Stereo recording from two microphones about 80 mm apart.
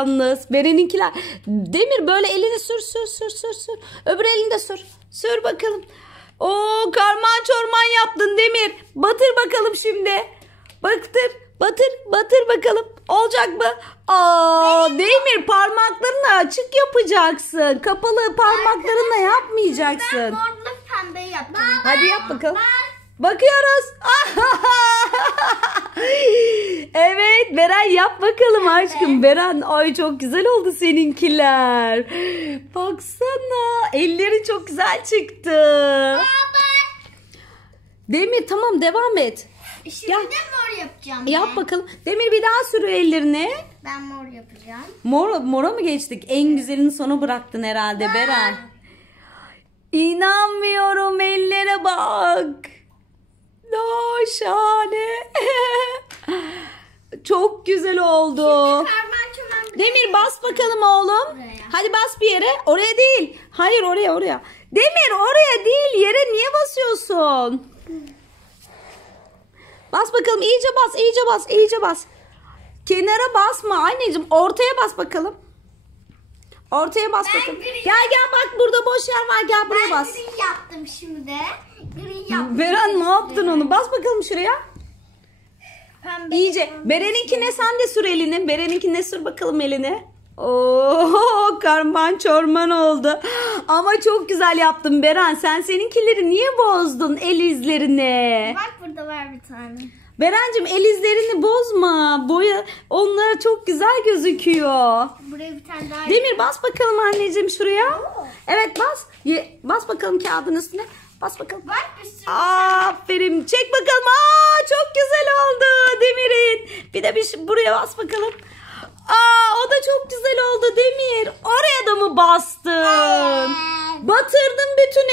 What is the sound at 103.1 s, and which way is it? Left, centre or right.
A woman's voice, left.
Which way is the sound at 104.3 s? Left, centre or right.
Left.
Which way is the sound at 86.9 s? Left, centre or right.
Left.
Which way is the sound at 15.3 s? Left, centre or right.
Centre.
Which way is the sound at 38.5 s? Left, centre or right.
Left.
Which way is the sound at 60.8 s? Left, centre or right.
Left.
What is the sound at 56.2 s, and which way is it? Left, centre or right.
Speech, centre.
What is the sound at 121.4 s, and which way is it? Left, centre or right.
Speech, left.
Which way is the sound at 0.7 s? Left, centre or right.
Right.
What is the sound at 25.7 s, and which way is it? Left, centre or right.
A woman's voice, left.